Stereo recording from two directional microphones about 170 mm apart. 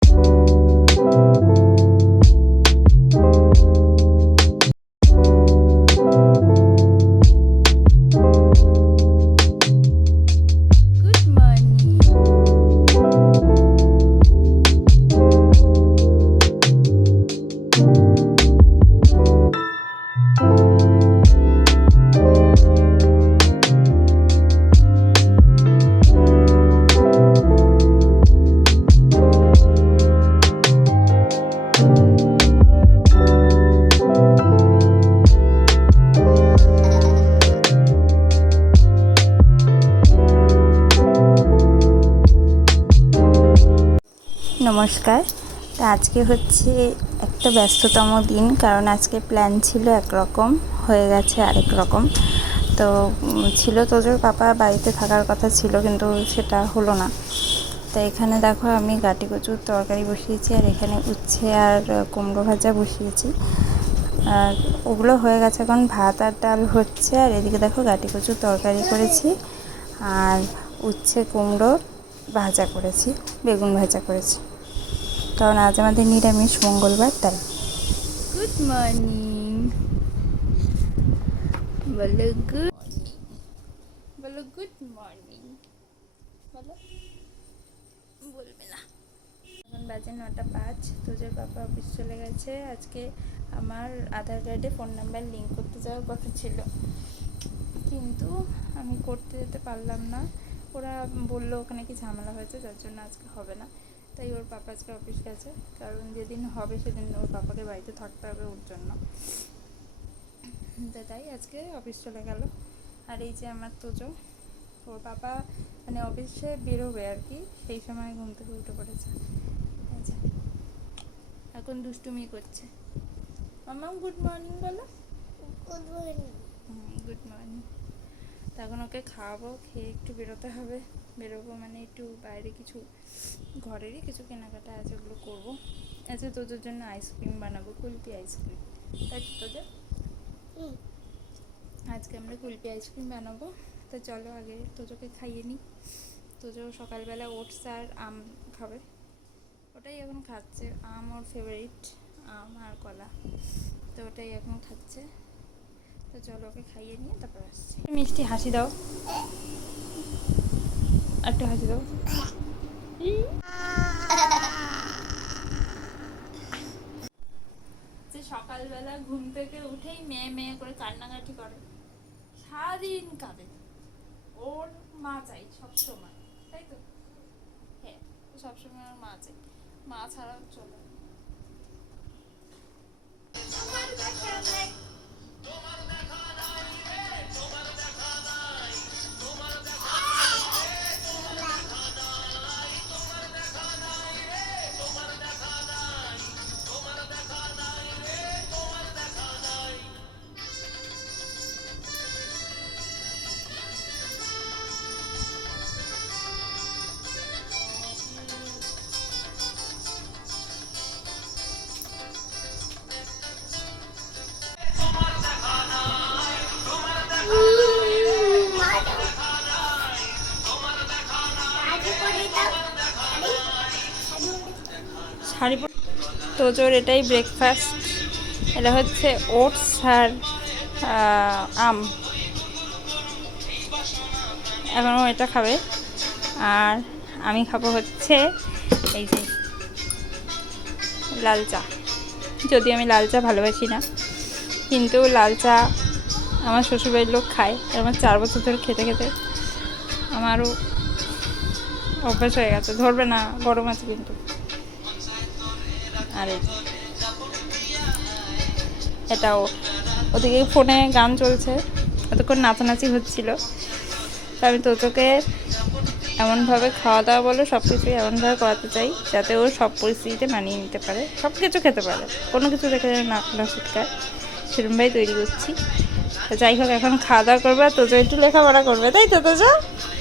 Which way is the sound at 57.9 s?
10° right (ahead or behind).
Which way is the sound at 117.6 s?
15° right (ahead or behind).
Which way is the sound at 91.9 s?
10° right (ahead or behind).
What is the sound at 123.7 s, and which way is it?
A woman's voice, 20° right (ahead or behind).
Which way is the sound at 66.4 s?
20° right (ahead or behind).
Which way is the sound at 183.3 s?
25° left (ahead or behind).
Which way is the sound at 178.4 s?
5° left (ahead or behind).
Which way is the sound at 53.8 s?
10° right (ahead or behind).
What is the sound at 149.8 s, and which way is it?
A woman's voice, 15° right (ahead or behind).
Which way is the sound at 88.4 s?
10° right (ahead or behind).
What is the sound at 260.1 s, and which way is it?
Speech, 15° right (ahead or behind).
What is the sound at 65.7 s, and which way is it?
Speech, 5° right (ahead or behind).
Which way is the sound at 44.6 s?
10° right (ahead or behind).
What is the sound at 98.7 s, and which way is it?
A woman's voice, 15° right (ahead or behind).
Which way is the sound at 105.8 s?
15° right (ahead or behind).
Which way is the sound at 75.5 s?
15° right (ahead or behind).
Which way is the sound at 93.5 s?
10° right (ahead or behind).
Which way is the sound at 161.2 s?
Centre (ahead or behind).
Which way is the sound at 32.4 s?
Centre (ahead or behind).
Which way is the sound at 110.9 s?
15° right (ahead or behind).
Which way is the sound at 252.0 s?
Centre (ahead or behind).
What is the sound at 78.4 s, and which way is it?
Snake, 10° right (ahead or behind).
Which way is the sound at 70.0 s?
10° right (ahead or behind).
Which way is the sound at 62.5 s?
20° right (ahead or behind).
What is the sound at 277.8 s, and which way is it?
A woman's voice, 25° right (ahead or behind).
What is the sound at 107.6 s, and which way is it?
A woman's voice, 15° right (ahead or behind).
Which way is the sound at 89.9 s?
10° right (ahead or behind).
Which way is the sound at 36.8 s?
Centre (ahead or behind).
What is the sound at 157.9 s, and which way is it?
A child's voice, 5° right (ahead or behind).